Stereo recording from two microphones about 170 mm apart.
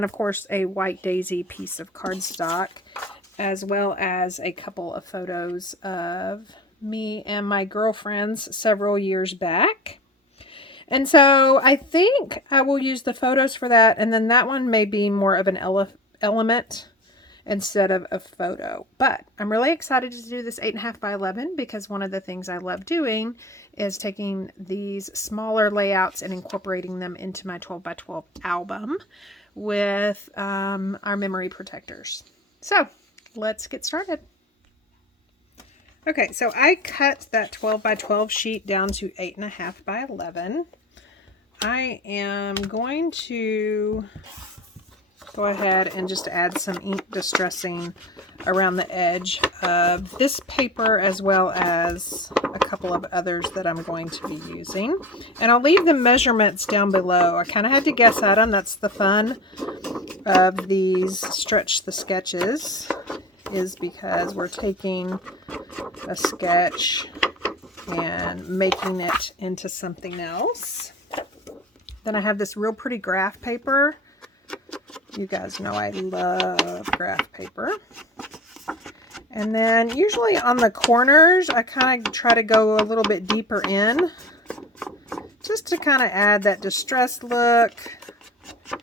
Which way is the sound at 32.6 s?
20° left (ahead or behind).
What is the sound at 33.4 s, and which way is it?
Speech, 20° left (ahead or behind).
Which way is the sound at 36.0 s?
65° left (ahead or behind).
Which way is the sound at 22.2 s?
15° left (ahead or behind).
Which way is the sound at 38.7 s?
40° left (ahead or behind).